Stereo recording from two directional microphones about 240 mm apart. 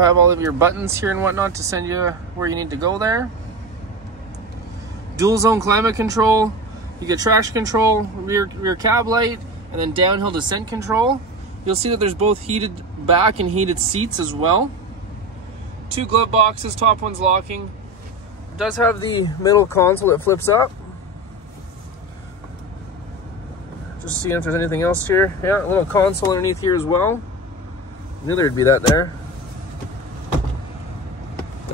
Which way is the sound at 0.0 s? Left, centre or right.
Centre.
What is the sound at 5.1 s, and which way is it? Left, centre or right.
Speech, centre.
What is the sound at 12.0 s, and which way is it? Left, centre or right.
Speech, right.